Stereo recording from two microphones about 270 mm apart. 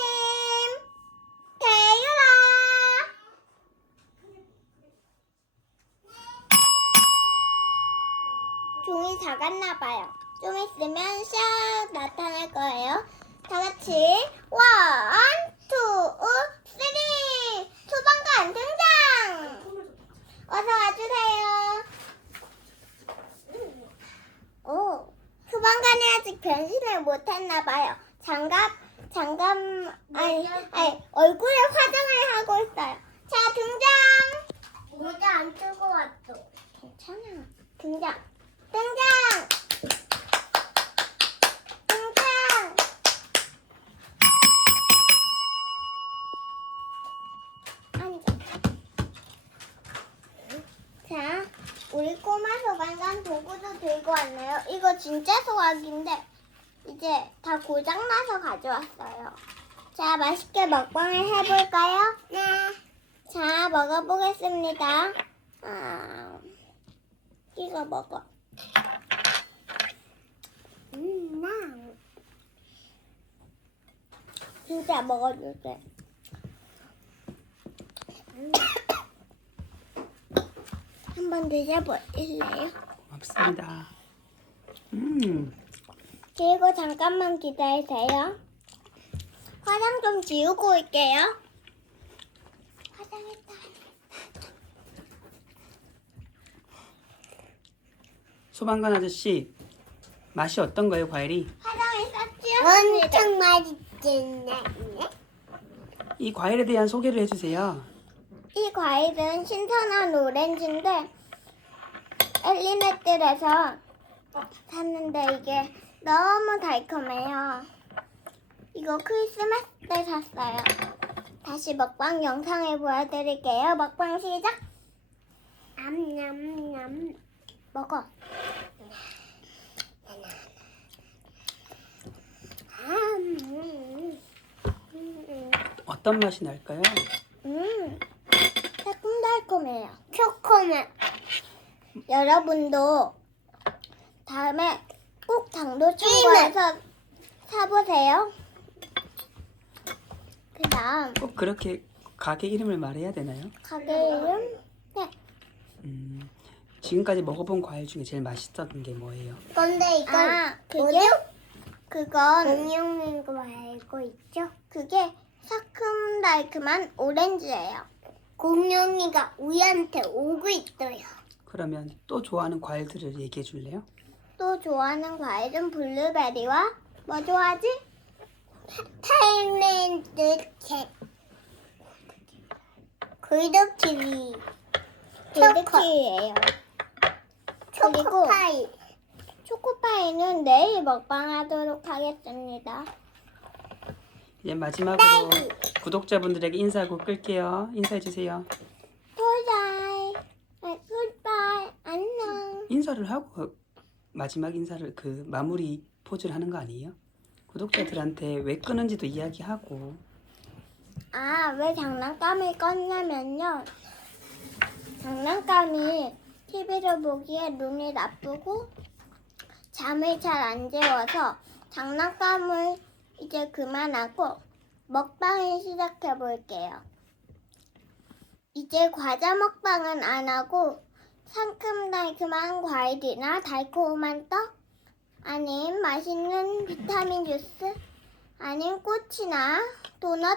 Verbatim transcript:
종이 다 갔나봐요. 좀 있으면 샥 나타날 거예요. 다 같이 원, 투, 쓰리 소방관 등장! 어서 와주세요. 오, 소방관이 아직 변신을 못했나봐요. 장갑, 장갑, 아니, 아니, 얼굴에 화장을 하고 있어요. 자, 등장! 모자 안 쓰고 왔어. 괜찮아. 등장! 등장! 등장! 앉아. 자, 우리 꼬마 소방관 도구도 들고 왔네요. 이거 진짜 소화기인데 이제 다 고장나서 가져왔어요. 자, 맛있게 먹방을 해볼까요? 네. 자, 먹어보겠습니다. 아, 이거 먹어. 음, 나 진짜 먹어줄게. 음. 한번 드셔보실래요? 없습니다. 음. 그리고 잠깐만 기다리세요. 화장 좀 지우고 올게요. 화장했다. 소방관 아저씨, 맛이 어떤가요, 과일이? 화장을 싹 지웠습니다. 엄청 맛있겠네. 이 과일에 대한 소개를 해주세요. 이 과일은 신선한 오렌지인데 엘리메뜰에서 샀는데 이게 너무 달콤해요. 이거 크리스마스 때 샀어요. 다시 먹방 영상을 보여드릴게요. 먹방 시작! 암냠냠 먹어. 어떤 맛이 날까요? 음, 새콤달콤해요. 초코맛. 여러분도 다음에 꼭 당도 참고해서 사보세요. 그 다음 꼭 그렇게 가게 이름을 말해야 되나요? 가게 이름? 네. 음, 지금까지 먹어본 과일 중에 제일 맛있었던 게 뭐예요? 근데 이건 아, 그게? 그건 공룡인 거 알고 있죠? 그게 새콤달콤한 오렌지예요. 공룡이가 우리한테 오고 있어요. 그러면 또 좋아하는 과일들을 얘기해 줄래요? 또 좋아하는 과일은 블루베리와 뭐 좋아하지? 파파이맨드 캣, 골드키위, 골드키위예요. 초코파이. 초코파이는 내일 먹방하도록 하겠습니다. 이제 마지막으로 딸기. 구독자분들에게 인사하고 끌게요. 인사해주세요. 굿바이. 굿바이. 안녕. 인사를 하고 마지막 인사를 그 마무리 포즈를 하는 거 아니에요? 구독자들한테 왜 끄는지도 이야기하고. 아, 왜 장난감을 껐냐면요. 장난감이 티비를 보기에 눈이 나쁘고 잠을 잘 안 재워서 장난감을 이제 그만하고 먹방을 시작해 볼게요. 이제 과자 먹방은 안 하고 상큼달콤한 과일이나 달콤한 떡, 아님 맛있는 비타민 주스, 아님 꽃이나 도넛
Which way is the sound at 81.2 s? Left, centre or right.
Centre.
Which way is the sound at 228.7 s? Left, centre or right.
Centre.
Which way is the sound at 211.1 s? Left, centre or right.
Centre.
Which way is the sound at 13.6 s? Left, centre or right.
Centre.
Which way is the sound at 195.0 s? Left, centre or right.
Right.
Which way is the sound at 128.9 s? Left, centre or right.
Centre.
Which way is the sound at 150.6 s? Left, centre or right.
Centre.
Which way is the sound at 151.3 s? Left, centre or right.
Centre.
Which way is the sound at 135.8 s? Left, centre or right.
Centre.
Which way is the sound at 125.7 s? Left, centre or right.
Right.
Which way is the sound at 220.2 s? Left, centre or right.
Centre.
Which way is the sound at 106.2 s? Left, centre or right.
Centre.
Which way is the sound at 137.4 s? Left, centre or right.
Centre.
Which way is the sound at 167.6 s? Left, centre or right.
Centre.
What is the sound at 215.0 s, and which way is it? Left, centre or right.
A child's voice, centre.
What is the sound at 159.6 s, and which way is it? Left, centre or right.
A child's voice, right.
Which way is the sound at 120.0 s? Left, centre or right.
Centre.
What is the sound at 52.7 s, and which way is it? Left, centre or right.
A child's voice, centre.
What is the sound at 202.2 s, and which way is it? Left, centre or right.
Babbling, centre.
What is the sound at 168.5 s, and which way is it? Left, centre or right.
A child's voice, centre.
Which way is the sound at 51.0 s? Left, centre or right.
Centre.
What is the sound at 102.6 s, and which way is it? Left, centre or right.
A child's voice, centre.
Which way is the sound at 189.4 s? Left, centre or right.
Centre.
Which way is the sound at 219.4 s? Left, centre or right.
Centre.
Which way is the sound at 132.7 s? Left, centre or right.
Centre.